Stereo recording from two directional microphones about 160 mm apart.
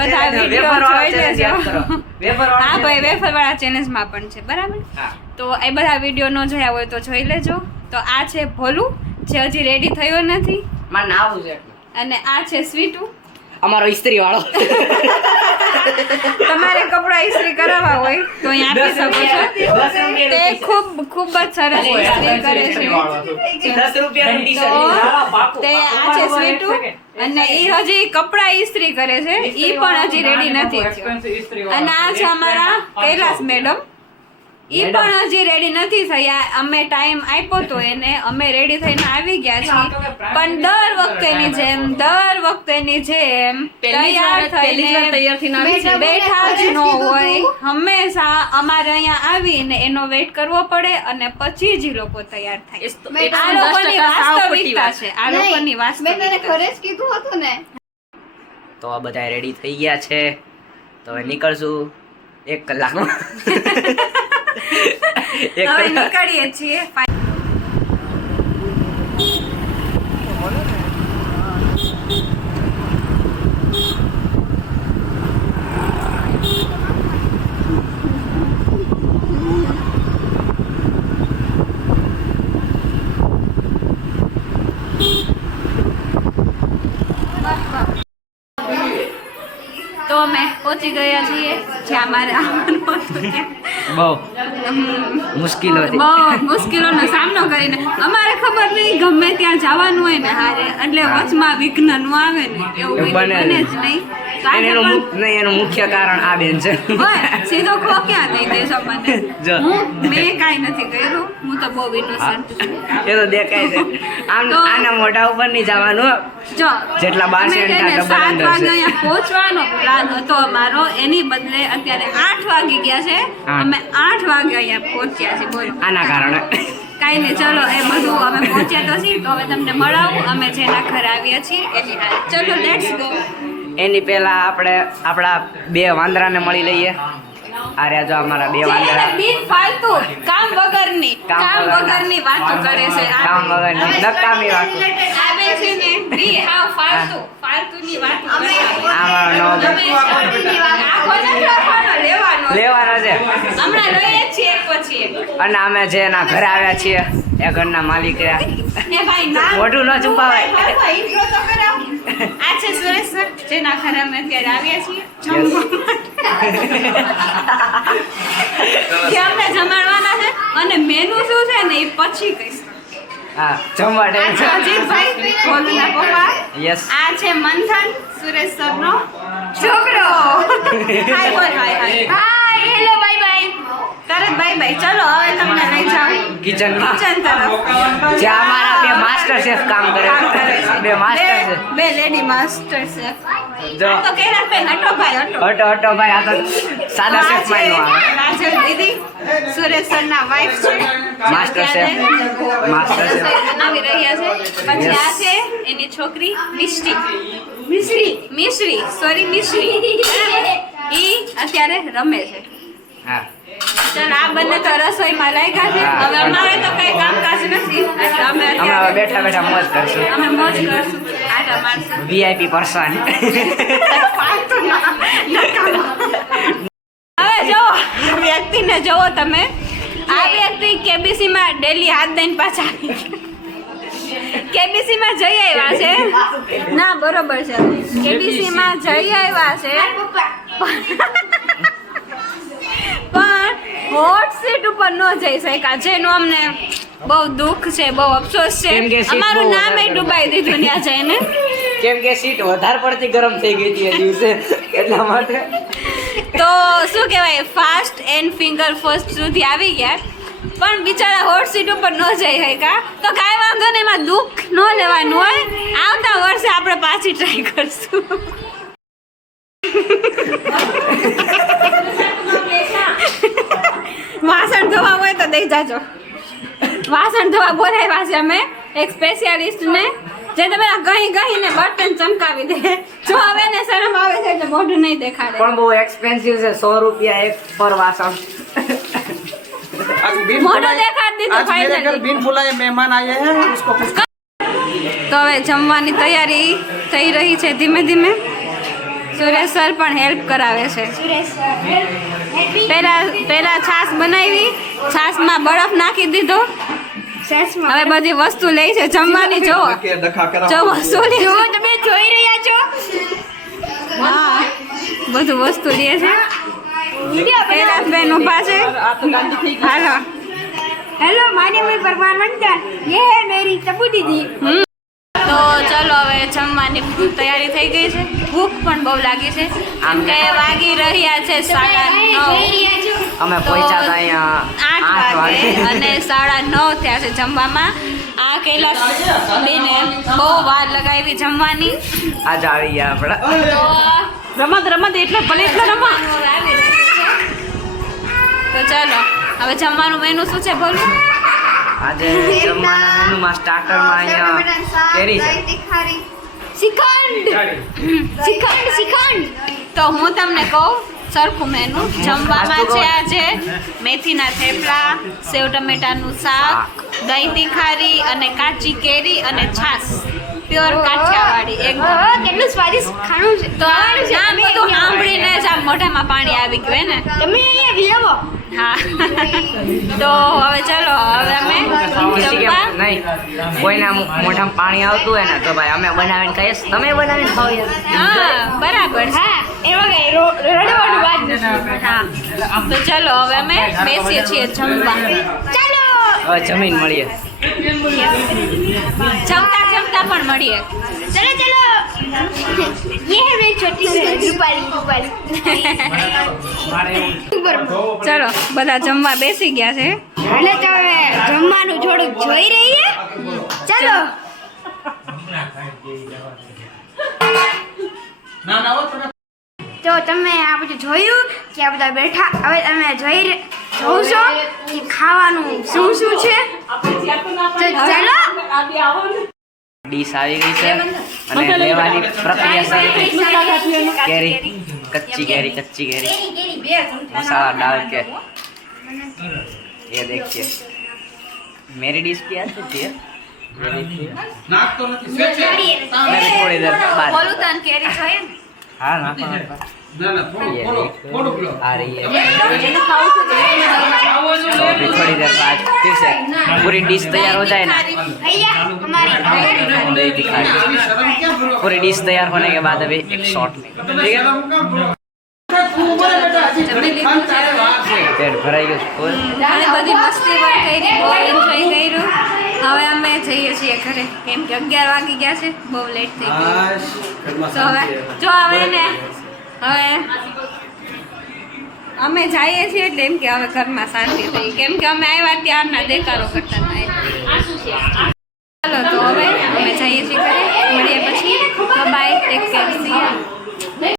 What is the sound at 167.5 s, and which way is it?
Speech, 10° left (ahead or behind).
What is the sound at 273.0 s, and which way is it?
Chuckle, 10° right (ahead or behind).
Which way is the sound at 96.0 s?
5° right (ahead or behind).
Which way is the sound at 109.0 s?
5° left (ahead or behind).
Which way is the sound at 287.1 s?
15° left (ahead or behind).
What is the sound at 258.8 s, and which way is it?
A woman's voice, centre (ahead or behind).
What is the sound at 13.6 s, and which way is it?
Speech, 65° right (ahead or behind).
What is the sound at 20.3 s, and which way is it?
A woman's voice, 25° right (ahead or behind).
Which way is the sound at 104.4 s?
Centre (ahead or behind).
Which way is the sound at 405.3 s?
10° right (ahead or behind).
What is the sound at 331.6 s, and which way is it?
Music, 35° left (ahead or behind).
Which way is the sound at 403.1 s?
35° left (ahead or behind).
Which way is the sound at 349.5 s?
Centre (ahead or behind).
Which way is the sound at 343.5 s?
35° left (ahead or behind).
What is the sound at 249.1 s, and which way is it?
A woman's voice, centre (ahead or behind).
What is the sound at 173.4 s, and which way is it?
A woman's voice, 10° left (ahead or behind).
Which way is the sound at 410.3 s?
50° right (ahead or behind).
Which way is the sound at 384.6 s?
20° right (ahead or behind).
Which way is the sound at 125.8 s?
5° left (ahead or behind).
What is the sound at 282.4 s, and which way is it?
A woman's voice, 10° right (ahead or behind).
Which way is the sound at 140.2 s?
35° right (ahead or behind).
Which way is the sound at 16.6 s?
5° left (ahead or behind).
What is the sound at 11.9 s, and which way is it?
A woman's voice, 20° left (ahead or behind).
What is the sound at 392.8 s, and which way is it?
A woman's voice, 10° right (ahead or behind).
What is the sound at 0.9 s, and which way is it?
A woman's voice, 10° left (ahead or behind).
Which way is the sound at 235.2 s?
5° left (ahead or behind).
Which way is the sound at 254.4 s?
20° right (ahead or behind).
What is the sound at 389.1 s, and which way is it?
A woman's voice, 10° left (ahead or behind).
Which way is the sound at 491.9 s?
5° left (ahead or behind).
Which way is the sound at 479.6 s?
30° right (ahead or behind).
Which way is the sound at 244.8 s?
10° left (ahead or behind).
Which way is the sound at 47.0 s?
15° left (ahead or behind).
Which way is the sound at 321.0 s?
15° right (ahead or behind).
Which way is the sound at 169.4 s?
Centre (ahead or behind).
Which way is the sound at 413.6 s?
25° right (ahead or behind).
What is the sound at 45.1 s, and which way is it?
Speech, 20° right (ahead or behind).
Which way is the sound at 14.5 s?
15° left (ahead or behind).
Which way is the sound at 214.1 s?
10° right (ahead or behind).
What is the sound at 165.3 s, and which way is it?
Chuckle, 10° left (ahead or behind).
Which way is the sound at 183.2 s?
40° right (ahead or behind).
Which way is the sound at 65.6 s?
15° right (ahead or behind).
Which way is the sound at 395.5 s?
30° left (ahead or behind).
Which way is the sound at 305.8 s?
Centre (ahead or behind).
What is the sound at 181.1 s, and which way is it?
Speech, 20° right (ahead or behind).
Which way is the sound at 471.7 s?
15° right (ahead or behind).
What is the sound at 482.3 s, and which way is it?
A woman's voice, 10° left (ahead or behind).